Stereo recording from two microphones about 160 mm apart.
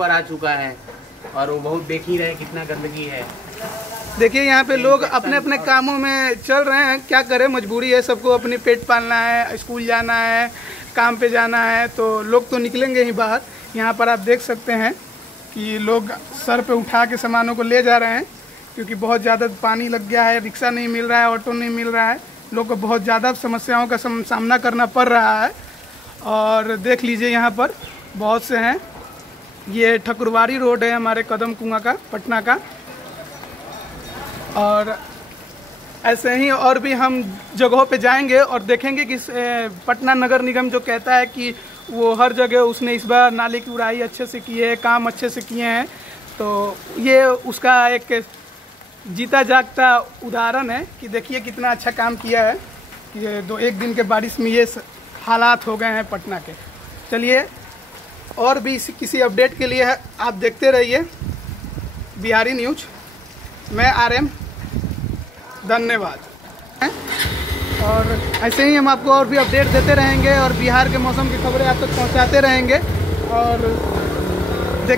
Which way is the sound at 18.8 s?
10° left (ahead or behind).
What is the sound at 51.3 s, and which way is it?
Speech, 10° left (ahead or behind).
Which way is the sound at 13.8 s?
5° left (ahead or behind).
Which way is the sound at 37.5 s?
Centre (ahead or behind).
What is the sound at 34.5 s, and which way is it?
Speech, centre (ahead or behind).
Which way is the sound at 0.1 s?
30° right (ahead or behind).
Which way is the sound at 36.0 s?
10° left (ahead or behind).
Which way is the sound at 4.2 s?
Centre (ahead or behind).